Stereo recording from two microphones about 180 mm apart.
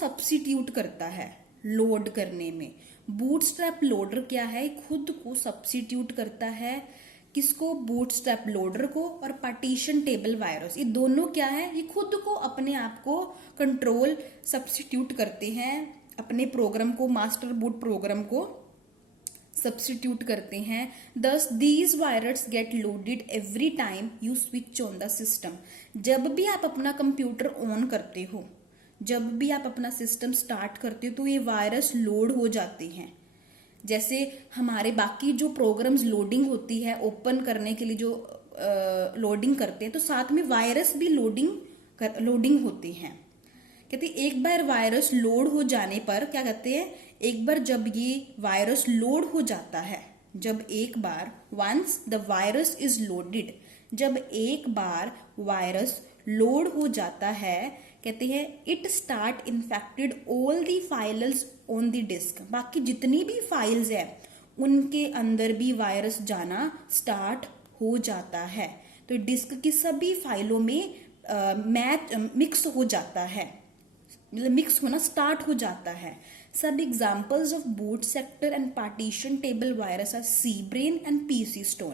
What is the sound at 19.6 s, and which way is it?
A woman's voice, 50° right (ahead or behind).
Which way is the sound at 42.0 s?
50° right (ahead or behind).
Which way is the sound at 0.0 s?
50° right (ahead or behind).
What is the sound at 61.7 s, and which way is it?
A woman's voice, 50° right (ahead or behind).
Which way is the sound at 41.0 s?
50° right (ahead or behind).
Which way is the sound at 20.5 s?
55° right (ahead or behind).